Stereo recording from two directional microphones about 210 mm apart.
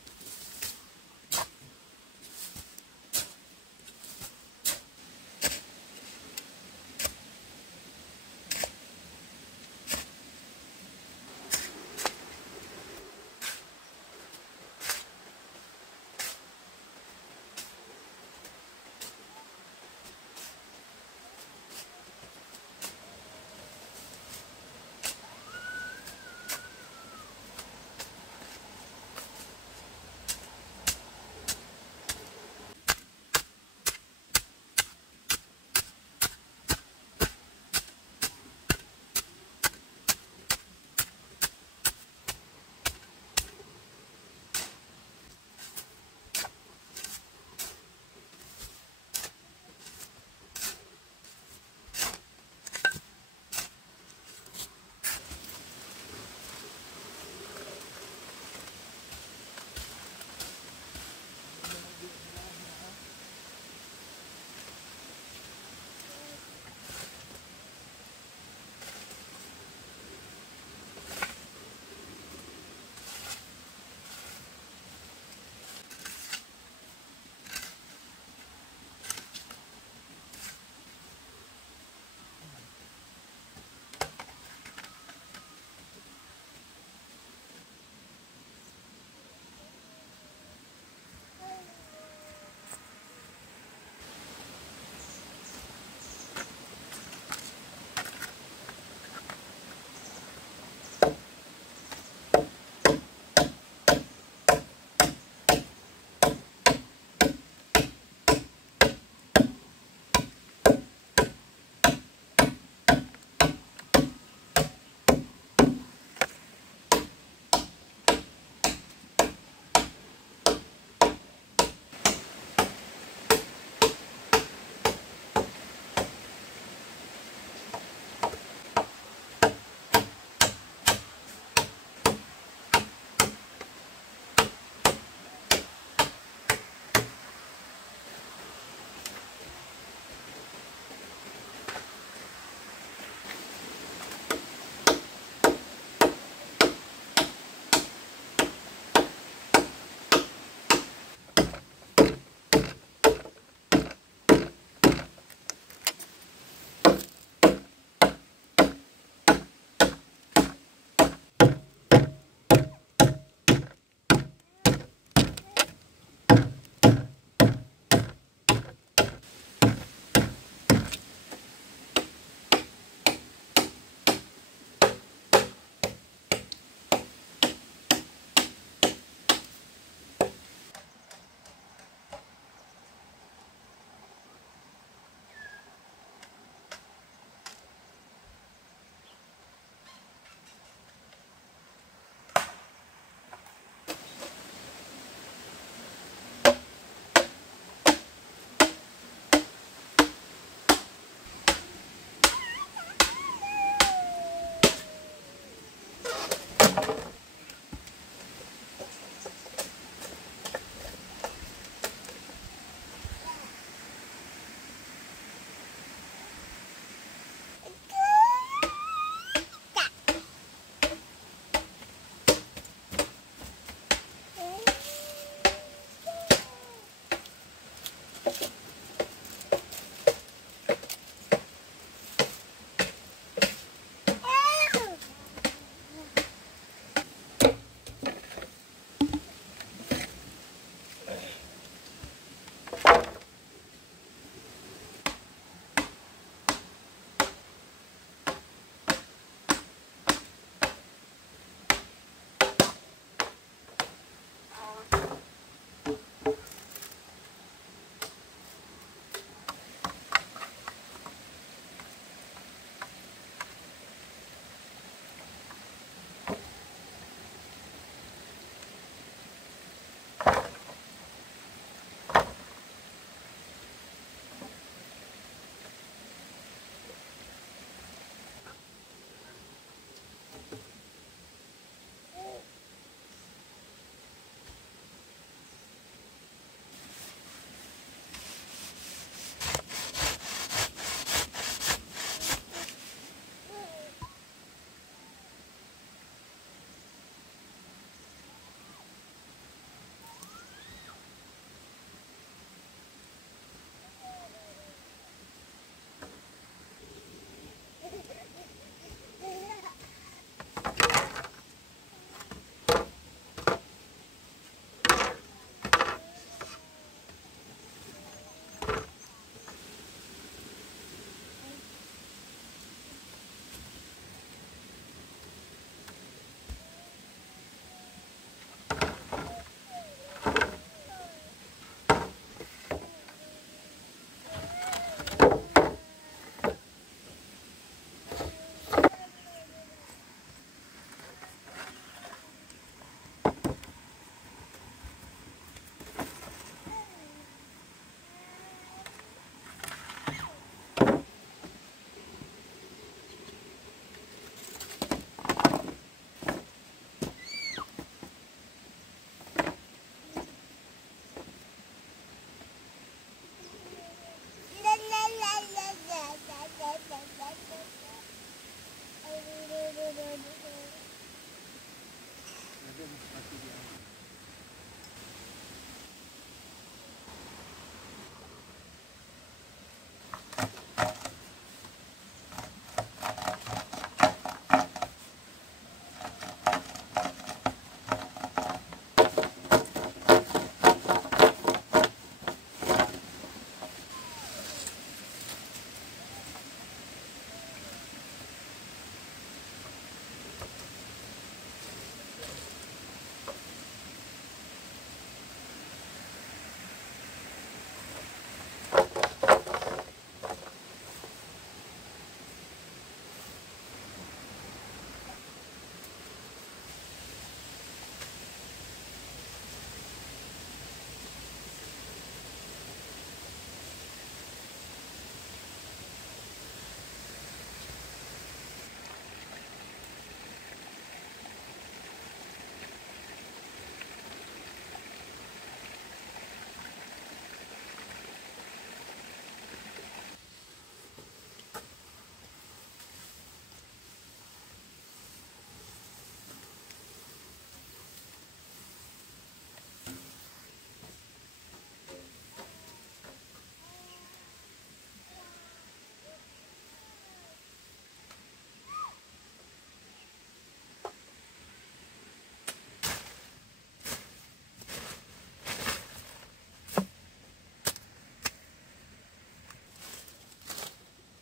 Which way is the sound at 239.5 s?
45° right (ahead or behind).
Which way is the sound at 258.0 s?
5° right (ahead or behind).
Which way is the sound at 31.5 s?
Centre (ahead or behind).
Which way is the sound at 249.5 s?
5° right (ahead or behind).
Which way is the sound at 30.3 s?
Centre (ahead or behind).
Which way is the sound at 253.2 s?
5° right (ahead or behind).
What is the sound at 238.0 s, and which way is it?
Stir, 50° right (ahead or behind).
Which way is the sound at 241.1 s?
30° right (ahead or behind).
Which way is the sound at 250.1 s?
5° right (ahead or behind).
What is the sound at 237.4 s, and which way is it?
Tick-tock, 50° right (ahead or behind).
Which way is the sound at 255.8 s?
5° right (ahead or behind).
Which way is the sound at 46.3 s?
Centre (ahead or behind).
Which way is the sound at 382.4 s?
Centre (ahead or behind).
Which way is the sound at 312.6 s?
5° left (ahead or behind).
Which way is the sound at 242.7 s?
Centre (ahead or behind).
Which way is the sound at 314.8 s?
5° left (ahead or behind).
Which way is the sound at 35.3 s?
5° right (ahead or behind).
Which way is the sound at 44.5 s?
5° left (ahead or behind).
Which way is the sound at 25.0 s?
Centre (ahead or behind).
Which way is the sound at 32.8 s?
Centre (ahead or behind).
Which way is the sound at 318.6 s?
5° left (ahead or behind).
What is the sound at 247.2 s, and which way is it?
Finger snapping, 5° right (ahead or behind).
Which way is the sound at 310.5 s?
10° left (ahead or behind).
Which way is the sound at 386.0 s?
Centre (ahead or behind).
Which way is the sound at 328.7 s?
5° left (ahead or behind).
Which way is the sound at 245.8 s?
5° right (ahead or behind).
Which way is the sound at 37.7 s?
10° right (ahead or behind).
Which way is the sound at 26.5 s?
Centre (ahead or behind).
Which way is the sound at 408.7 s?
15° right (ahead or behind).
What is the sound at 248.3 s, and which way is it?
Chop, 5° right (ahead or behind).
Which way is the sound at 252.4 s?
5° right (ahead or behind).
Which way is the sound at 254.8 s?
10° right (ahead or behind).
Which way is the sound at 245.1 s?
5° right (ahead or behind).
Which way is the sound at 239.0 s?
30° right (ahead or behind).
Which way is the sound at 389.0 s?
25° right (ahead or behind).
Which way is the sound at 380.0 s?
Centre (ahead or behind).